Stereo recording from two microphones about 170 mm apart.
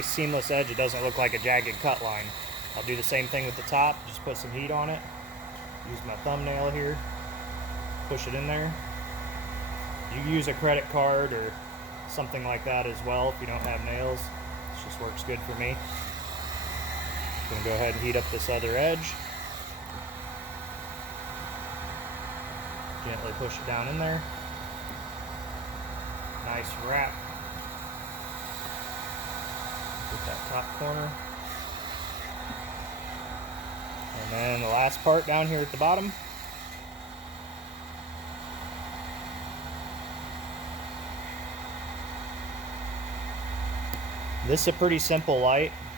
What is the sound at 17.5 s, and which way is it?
Speech, 60° right (ahead or behind).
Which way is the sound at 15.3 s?
55° right (ahead or behind).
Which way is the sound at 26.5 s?
45° right (ahead or behind).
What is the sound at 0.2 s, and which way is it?
Speech, 60° right (ahead or behind).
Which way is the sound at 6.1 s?
45° right (ahead or behind).